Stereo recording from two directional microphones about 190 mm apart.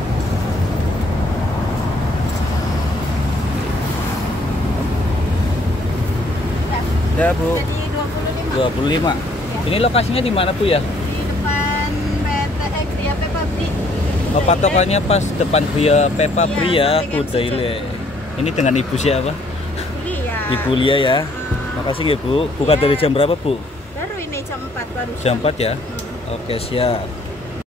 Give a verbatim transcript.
Ya Bu. Jadi dua puluh lima. dua puluh lima. Ya. Ini lokasinya di mana Bu ya? Di depan B T X Ria Peppa Bri. Oh, patokannya pas depan Ria Peppa Bri ya, Kudaile. Ini dengan Ibu siapa? Lia. Ibu Lia ya. Hmm. Makasih ya Bu. Buka ya. Dari jam berapa Bu? Baru ini jam empat baru. Jam empat ya. Hmm. Oke siap.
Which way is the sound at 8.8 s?
20° left (ahead or behind).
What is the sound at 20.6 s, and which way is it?
Speech, 25° left (ahead or behind).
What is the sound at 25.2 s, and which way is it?
Speech, 35° left (ahead or behind).